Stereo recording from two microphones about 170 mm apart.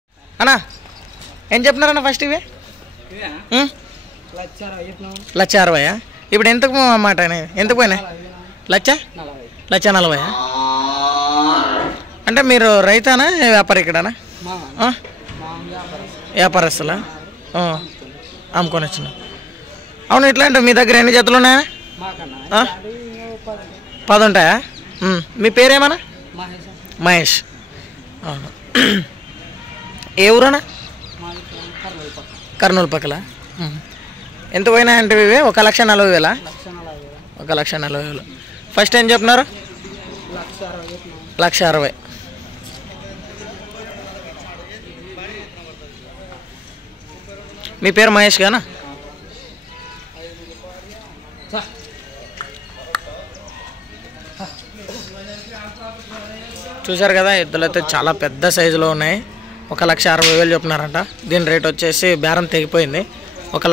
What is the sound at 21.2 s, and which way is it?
A man's voice, 5° right (ahead or behind).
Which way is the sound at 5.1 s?
25° right (ahead or behind).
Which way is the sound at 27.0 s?
5° right (ahead or behind).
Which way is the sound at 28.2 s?
5° right (ahead or behind).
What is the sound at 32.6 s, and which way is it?
A man's voice, 20° right (ahead or behind).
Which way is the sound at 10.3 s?
40° left (ahead or behind).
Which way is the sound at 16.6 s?
30° right (ahead or behind).